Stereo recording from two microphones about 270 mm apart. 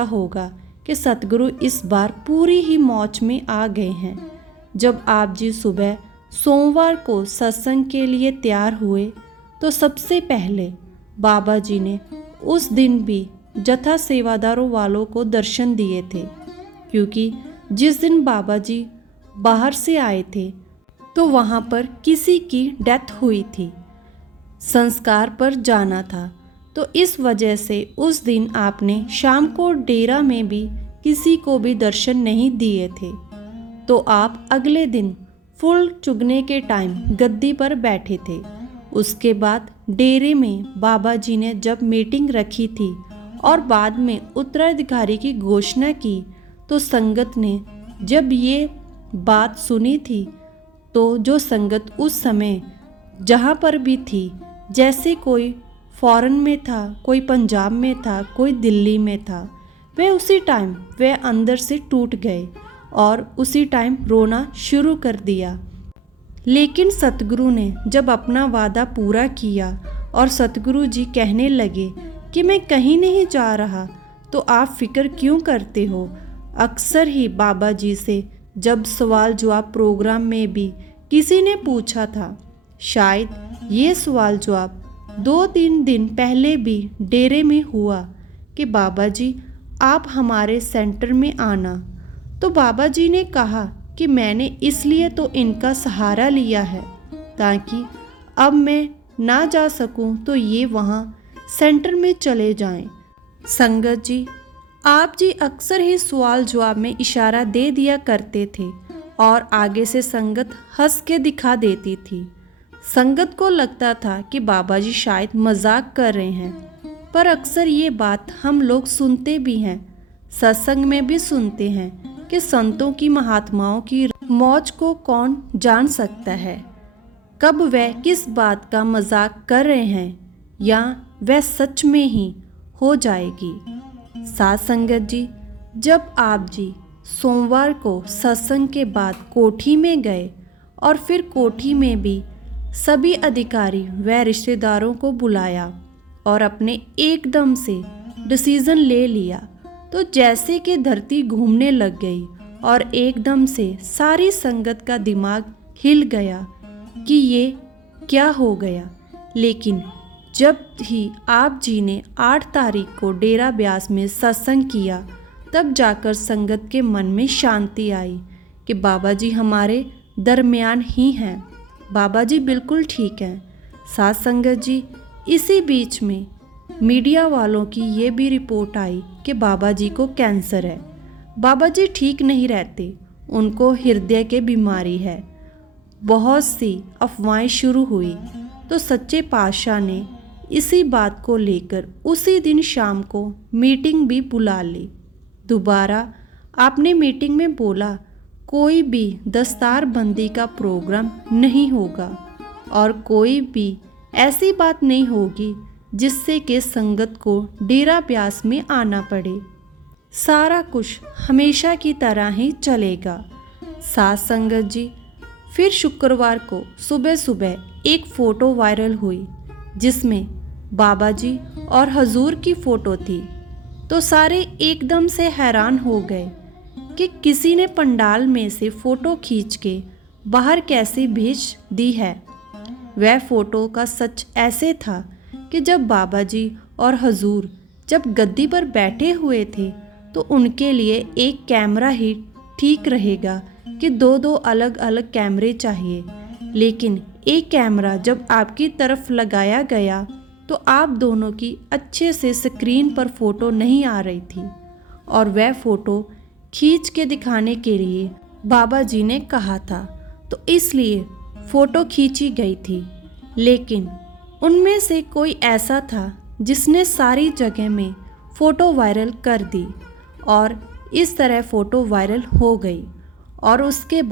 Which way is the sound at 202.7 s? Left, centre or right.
Right.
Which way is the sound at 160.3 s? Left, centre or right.
Right.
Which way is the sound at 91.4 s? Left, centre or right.
Right.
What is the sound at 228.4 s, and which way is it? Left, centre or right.
A woman's voice, right.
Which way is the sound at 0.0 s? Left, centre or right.
Right.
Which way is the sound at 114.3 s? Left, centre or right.
Right.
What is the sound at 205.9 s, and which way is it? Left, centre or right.
A woman's voice, right.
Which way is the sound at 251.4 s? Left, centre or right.
Right.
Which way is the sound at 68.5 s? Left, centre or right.
Right.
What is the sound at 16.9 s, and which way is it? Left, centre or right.
A woman's voice, right.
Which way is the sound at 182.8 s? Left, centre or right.
Right.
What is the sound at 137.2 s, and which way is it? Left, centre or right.
A woman's voice, right.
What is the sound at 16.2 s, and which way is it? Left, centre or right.
Music, centre.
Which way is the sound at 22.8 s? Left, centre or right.
Right.